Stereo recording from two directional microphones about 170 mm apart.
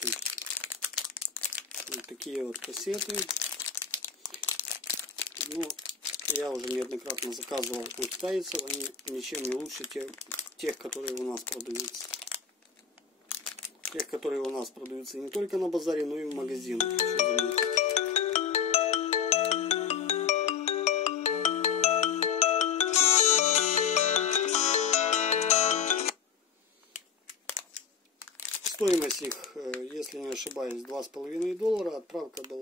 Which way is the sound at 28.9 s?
Centre (ahead or behind).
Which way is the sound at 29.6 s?
Centre (ahead or behind).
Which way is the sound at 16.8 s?
45° left (ahead or behind).